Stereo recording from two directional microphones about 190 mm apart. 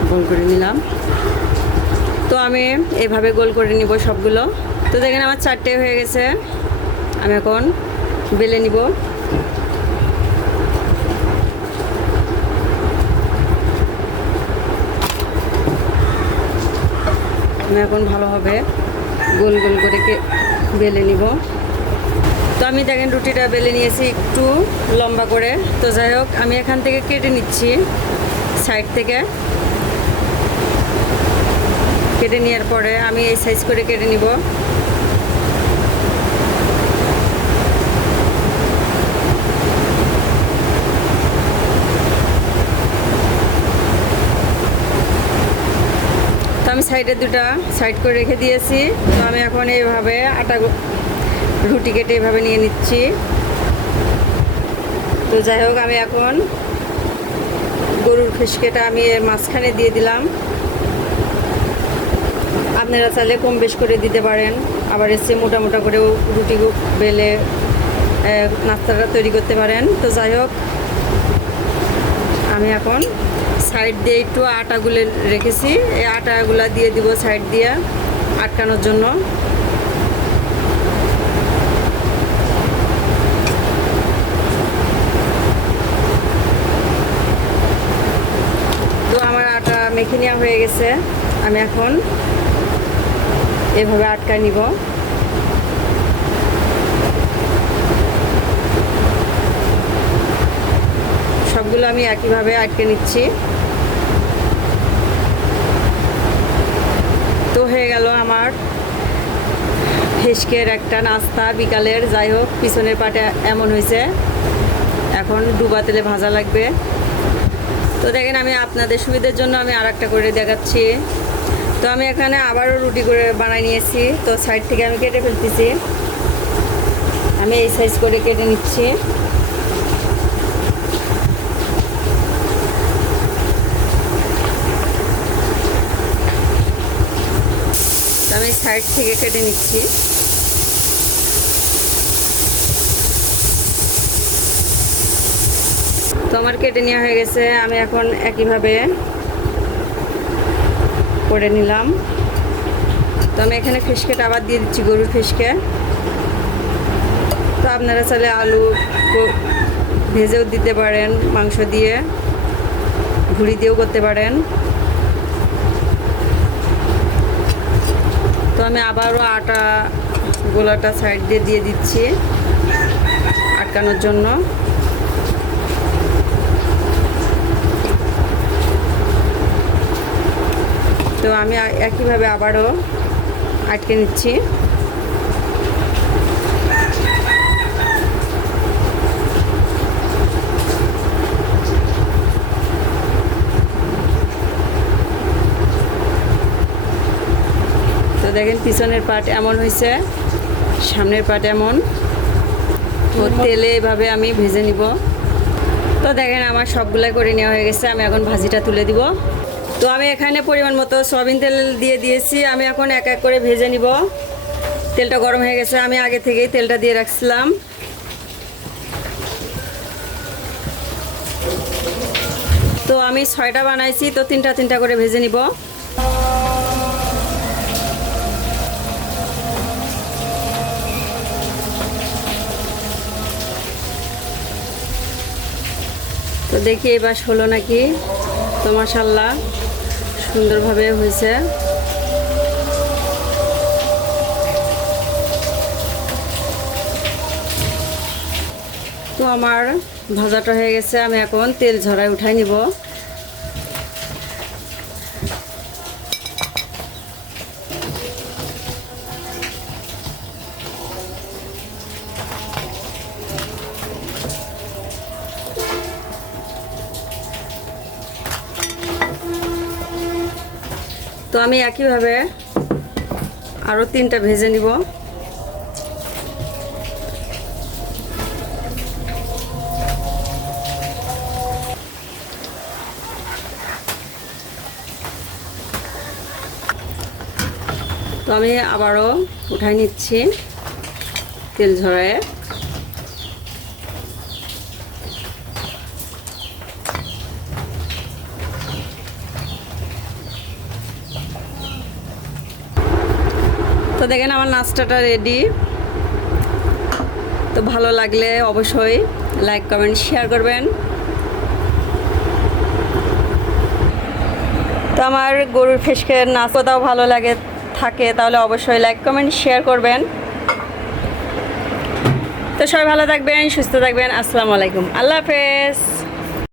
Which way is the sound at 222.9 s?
50° left (ahead or behind).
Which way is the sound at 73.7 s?
60° left (ahead or behind).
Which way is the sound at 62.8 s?
45° left (ahead or behind).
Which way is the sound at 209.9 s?
50° left (ahead or behind).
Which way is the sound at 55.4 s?
45° left (ahead or behind).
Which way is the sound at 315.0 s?
10° right (ahead or behind).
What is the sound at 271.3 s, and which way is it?
Speech, 55° left (ahead or behind).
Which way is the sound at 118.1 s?
60° left (ahead or behind).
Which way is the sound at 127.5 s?
35° left (ahead or behind).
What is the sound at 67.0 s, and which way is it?
Speech, 50° left (ahead or behind).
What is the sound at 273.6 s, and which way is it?
Speech, 70° left (ahead or behind).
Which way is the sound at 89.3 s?
55° left (ahead or behind).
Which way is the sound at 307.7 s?
60° left (ahead or behind).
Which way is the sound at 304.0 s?
55° left (ahead or behind).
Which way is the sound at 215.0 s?
50° left (ahead or behind).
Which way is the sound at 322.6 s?
Centre (ahead or behind).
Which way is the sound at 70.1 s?
50° left (ahead or behind).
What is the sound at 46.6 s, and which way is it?
Speech, 55° left (ahead or behind).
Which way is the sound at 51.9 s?
50° left (ahead or behind).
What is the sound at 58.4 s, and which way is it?
Speech, 50° left (ahead or behind).